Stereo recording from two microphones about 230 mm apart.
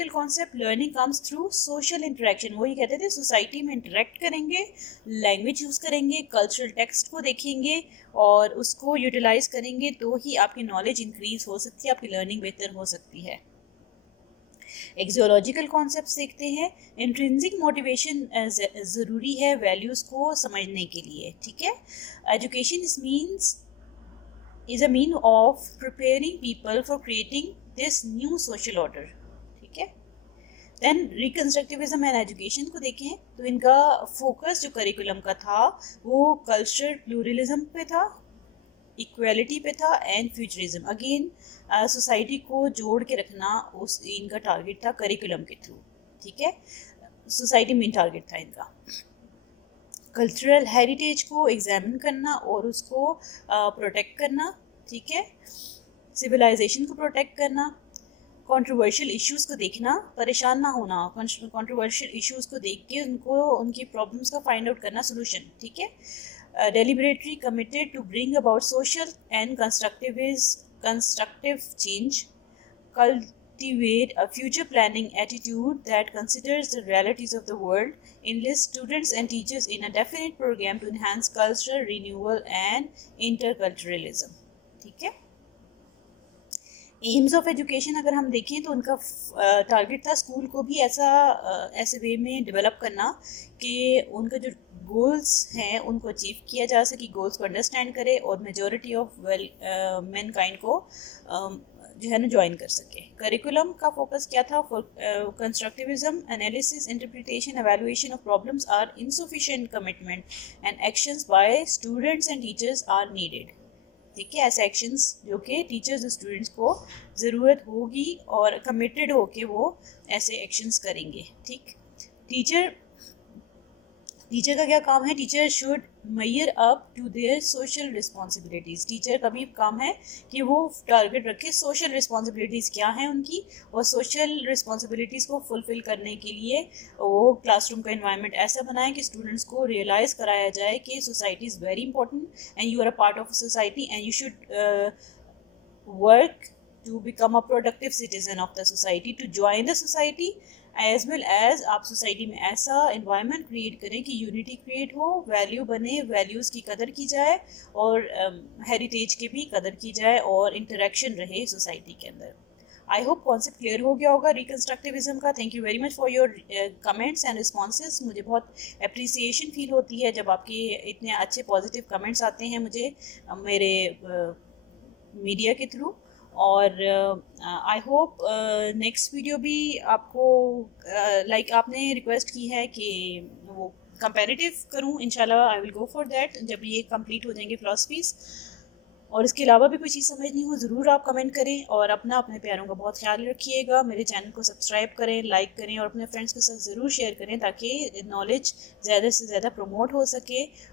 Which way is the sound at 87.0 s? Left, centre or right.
Left.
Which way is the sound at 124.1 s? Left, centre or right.
Left.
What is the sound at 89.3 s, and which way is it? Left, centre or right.
A woman's voice, left.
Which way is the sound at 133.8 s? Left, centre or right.
Left.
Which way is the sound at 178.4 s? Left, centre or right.
Left.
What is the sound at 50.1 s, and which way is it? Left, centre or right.
A woman's voice, left.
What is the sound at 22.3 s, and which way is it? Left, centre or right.
A woman's voice, left.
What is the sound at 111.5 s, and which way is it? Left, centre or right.
A woman's voice, left.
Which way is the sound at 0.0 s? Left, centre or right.
Left.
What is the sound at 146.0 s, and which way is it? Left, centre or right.
A woman's voice, left.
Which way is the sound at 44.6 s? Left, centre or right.
Left.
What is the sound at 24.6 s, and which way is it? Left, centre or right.
A woman's voice, left.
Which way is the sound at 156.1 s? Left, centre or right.
Left.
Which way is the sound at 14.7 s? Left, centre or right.
Left.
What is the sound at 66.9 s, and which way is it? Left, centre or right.
A woman's voice, left.